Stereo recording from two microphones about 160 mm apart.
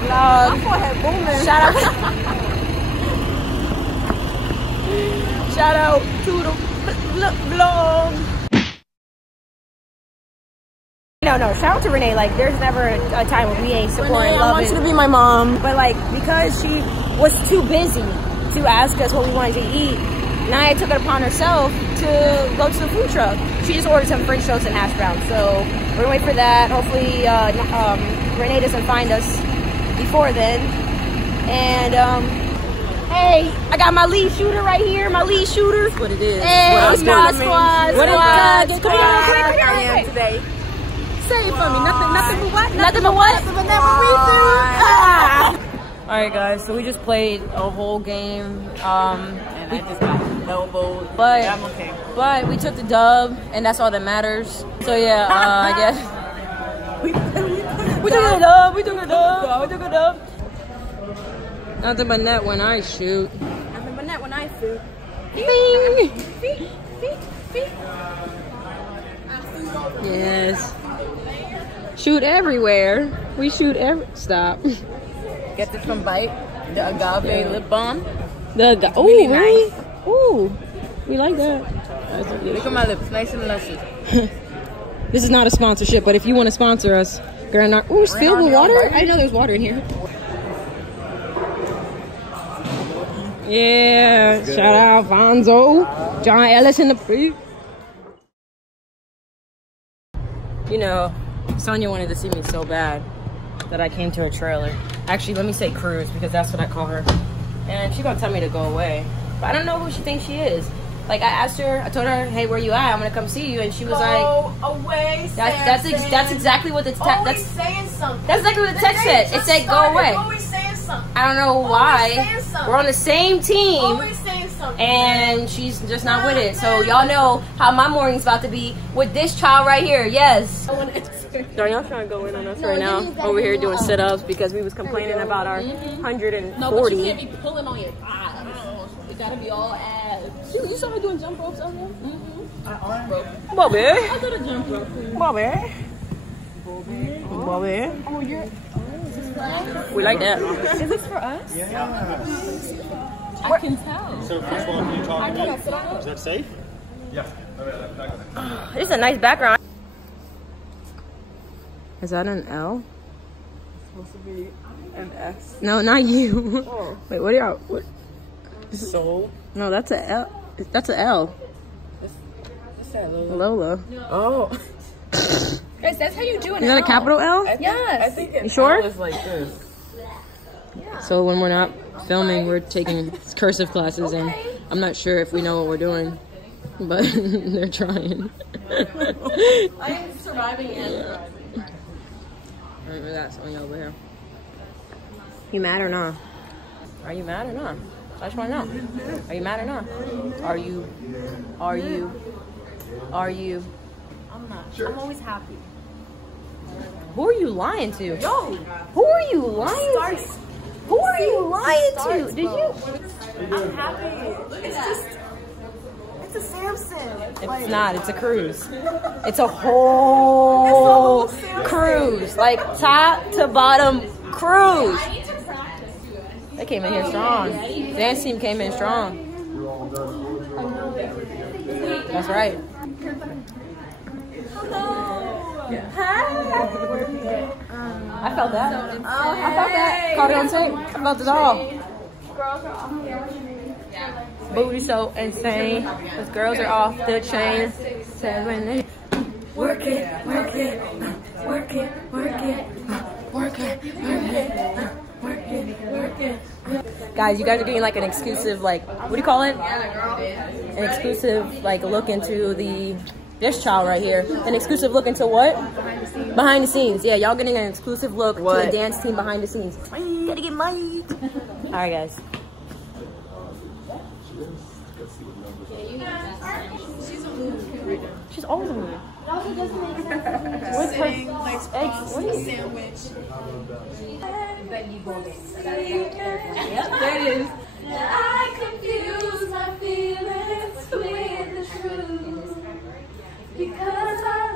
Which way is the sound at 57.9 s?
5° right (ahead or behind).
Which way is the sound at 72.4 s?
5° left (ahead or behind).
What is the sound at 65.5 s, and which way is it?
Speech, 35° left (ahead or behind).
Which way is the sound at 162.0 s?
20° left (ahead or behind).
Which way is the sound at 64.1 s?
10° left (ahead or behind).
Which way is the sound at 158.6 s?
10° right (ahead or behind).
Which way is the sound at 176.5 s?
20° left (ahead or behind).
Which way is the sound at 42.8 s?
5° left (ahead or behind).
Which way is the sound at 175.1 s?
20° left (ahead or behind).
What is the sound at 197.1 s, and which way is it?
A woman's voice, 5° right (ahead or behind).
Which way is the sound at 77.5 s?
5° left (ahead or behind).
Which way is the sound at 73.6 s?
30° left (ahead or behind).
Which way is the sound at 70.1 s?
30° left (ahead or behind).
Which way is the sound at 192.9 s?
25° left (ahead or behind).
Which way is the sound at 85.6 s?
40° left (ahead or behind).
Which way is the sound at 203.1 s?
5° right (ahead or behind).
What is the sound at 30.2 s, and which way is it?
A child's voice, 5° right (ahead or behind).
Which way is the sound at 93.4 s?
40° left (ahead or behind).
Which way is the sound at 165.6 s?
20° left (ahead or behind).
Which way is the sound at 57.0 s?
20° right (ahead or behind).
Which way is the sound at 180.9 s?
20° left (ahead or behind).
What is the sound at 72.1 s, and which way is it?
Speech, 30° left (ahead or behind).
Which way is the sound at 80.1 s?
55° right (ahead or behind).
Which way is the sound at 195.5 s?
15° left (ahead or behind).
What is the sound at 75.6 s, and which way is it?
Speech, 15° left (ahead or behind).